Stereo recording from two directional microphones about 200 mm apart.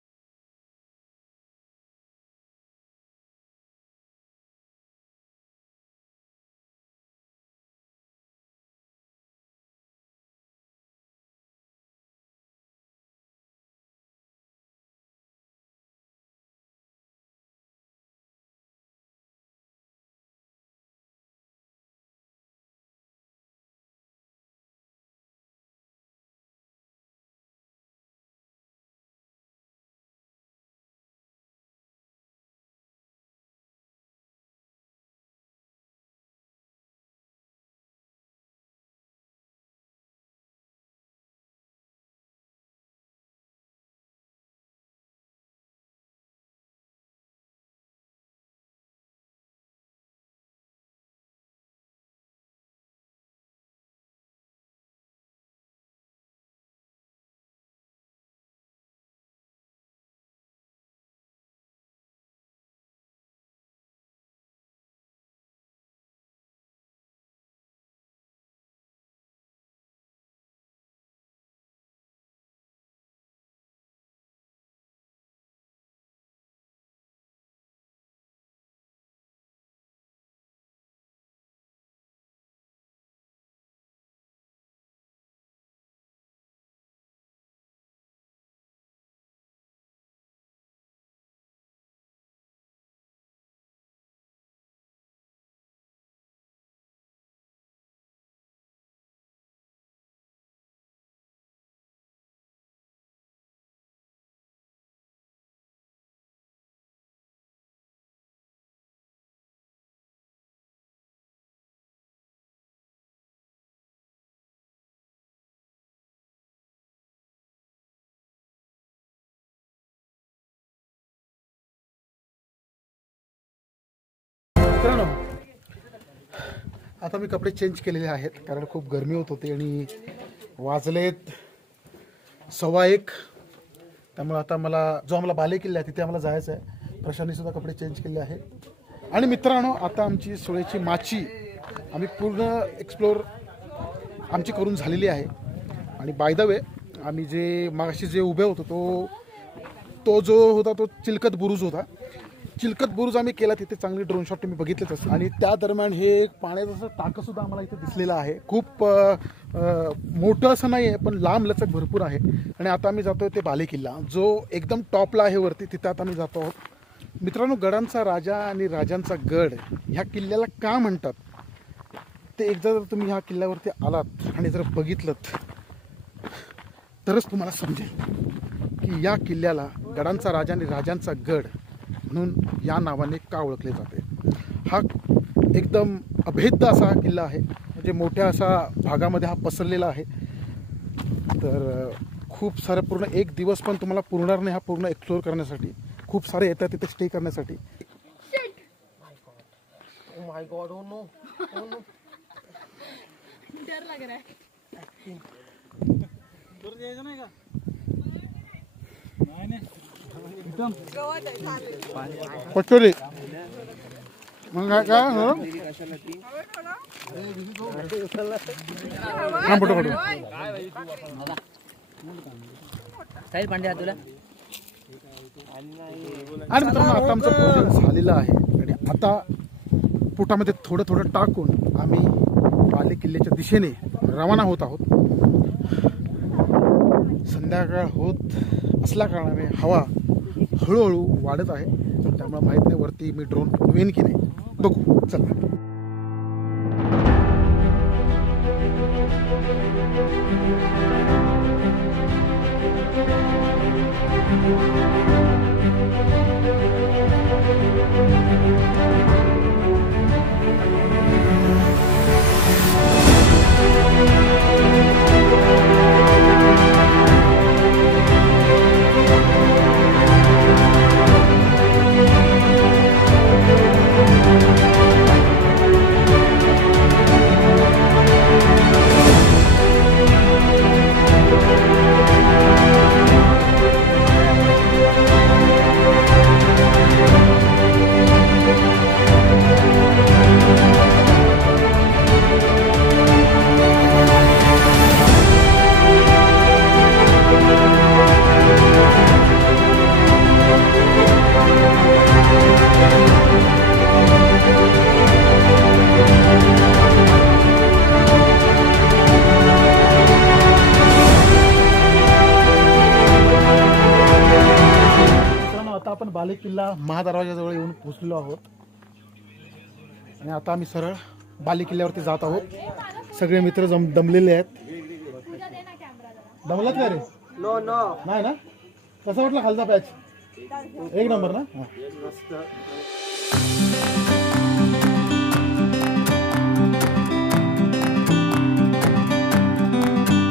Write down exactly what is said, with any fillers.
मित्रांनो आता मी कपडे चेंज केलेले आहेत कारण खूप गरमी होत होती आणि वाजलेत सव्वा एक, त्यामुळे आता मला जो आम्हाला बाले किल्ला आहे तिथे आम्हाला जायचं आहे. प्रशांतने सुद्धा कपडे चेंज केले आहेत. आणि मित्रांनो आता आमची सुळेची माची आम्ही पूर्ण एक्सप्लोर आमची करून झालेली आहे. आणि बाय द वे आम्ही जे मागाशी जे उभे होतो तो तो जो होता तो चिलकत बुरुज होता. चिलकत बुरुज आम्ही केला, तिथे चांगली ड्रोन शॉट तुम्ही बघितलेच असतील. आणि त्या दरम्यान हे एक पाण्याचं टाकं सुद्धा आम्हाला इथे दिसलेलं आहे. खूप मोठं असं नाही आहे पण लांब लचक भरपूर आहे. आणि आता आम्ही जातोय ते बाले किल्ला जो एकदम टॉपला आहे वरती, तिथे आता आम्ही जातो आहोत. मित्रांनो गडांचा राजा आणि राजांचा गड ह्या किल्ल्याला का म्हणतात ते एकदा जर तुम्ही ह्या किल्ल्यावरती आलात आणि जर बघितलं तरच तुम्हाला समजेल की या किल्ल्याला गडांचा राजा आणि राजांचा गड म्हणून या नावाने का ओळखले जाते. हा एकदम अभेद्य असा हा किल्ला आहे, म्हणजे मोठ्या असा भागामध्ये हा पसरलेला आहे. तर खूप सारे पूर्ण एक दिवस पण तुम्हाला पुरणार नाही हा पूर्ण एक्सप्लोअर करण्यासाठी. खूप सारे येतात तिथे स्टे करण्यासाठी. Oh my God, oh no, oh no. डर लग रहा है. डर जायचं नाही का? नाही नाही. एकदम गवत आहे चालेल. पचोली. मग काय काय हो? अरे उचलला. हां फोटो काढू. काय भाई तू साहिल पांडे तुला. आणि मित्रांनो आता आमचं भोजन झालेलं आहे आणि आता पोटामध्ये थोडं थोडं टाकून आम्ही बाले किल्ल्याच्या दिशेने रवाना होत आहोत. संध्याकाळ होत असल्या कारणाने हवा हळूहळू वाढत आहे, त्यामुळे माहीत नाही वरती मी ड्रोन उडवेन की नाही. बघू चला. आपण बाले किल्ला महादरवाजाजवळ येऊन पोहोचलेलो आहोत आणि आता आम्ही सरळ बाले किल्ल्यावरती जात आहोत. सगळे मित्र जम दमलेले आहेत. दमलात का रे? नो नो नाही ना. कसा वाटला खालचा पॅच? एक नंबर ना.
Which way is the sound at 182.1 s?
Centre (ahead or behind).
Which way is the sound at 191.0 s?
20° left (ahead or behind).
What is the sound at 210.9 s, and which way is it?
Speech, 15° left (ahead or behind).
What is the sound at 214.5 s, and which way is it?
Speech, 5° left (ahead or behind).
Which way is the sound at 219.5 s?
10° left (ahead or behind).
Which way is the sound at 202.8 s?
60° left (ahead or behind).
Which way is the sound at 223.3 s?
45° right (ahead or behind).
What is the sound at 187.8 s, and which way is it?
Speech, 10° left (ahead or behind).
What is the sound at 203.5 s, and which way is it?
A woman's voice, 60° left (ahead or behind).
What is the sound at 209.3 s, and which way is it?
Speech, 40° left (ahead or behind).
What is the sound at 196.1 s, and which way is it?
Speech, 15° left (ahead or behind).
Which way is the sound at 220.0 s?
10° right (ahead or behind).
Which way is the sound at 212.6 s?
Centre (ahead or behind).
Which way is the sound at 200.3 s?
5° right (ahead or behind).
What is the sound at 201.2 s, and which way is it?
Speech, 50° left (ahead or behind).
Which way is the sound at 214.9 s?
15° left (ahead or behind).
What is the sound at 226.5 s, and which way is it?
Speech, 5° right (ahead or behind).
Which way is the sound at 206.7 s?
15° left (ahead or behind).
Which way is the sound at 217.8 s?
Centre (ahead or behind).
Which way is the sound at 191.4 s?
5° left (ahead or behind).